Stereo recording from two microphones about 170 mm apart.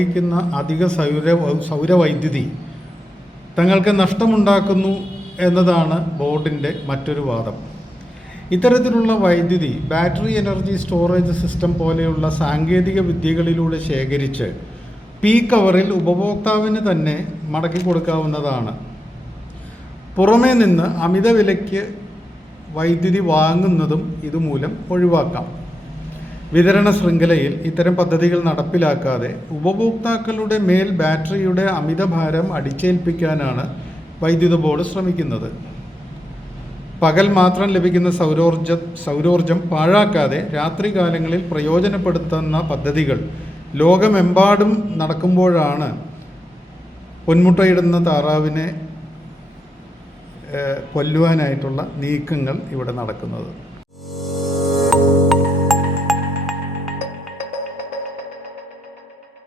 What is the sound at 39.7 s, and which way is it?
A man's voice, 5° left (ahead or behind).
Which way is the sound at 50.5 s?
15° left (ahead or behind).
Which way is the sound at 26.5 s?
10° left (ahead or behind).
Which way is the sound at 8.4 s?
5° left (ahead or behind).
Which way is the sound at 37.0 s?
5° left (ahead or behind).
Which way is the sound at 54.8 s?
Centre (ahead or behind).